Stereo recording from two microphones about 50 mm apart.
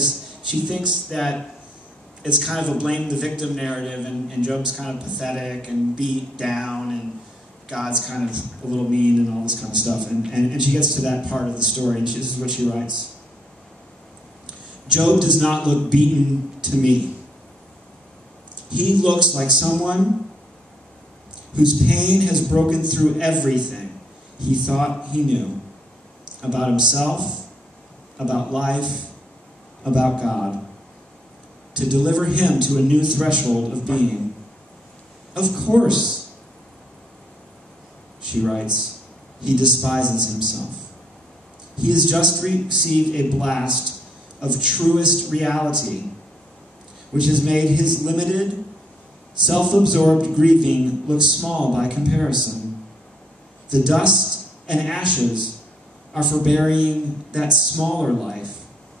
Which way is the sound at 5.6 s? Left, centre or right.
Centre.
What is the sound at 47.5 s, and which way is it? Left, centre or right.
Speech, centre.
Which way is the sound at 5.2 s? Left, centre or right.
Centre.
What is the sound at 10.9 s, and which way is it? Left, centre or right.
A man's voice, centre.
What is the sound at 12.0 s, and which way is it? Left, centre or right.
A man's voice, centre.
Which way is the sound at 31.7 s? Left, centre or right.
Centre.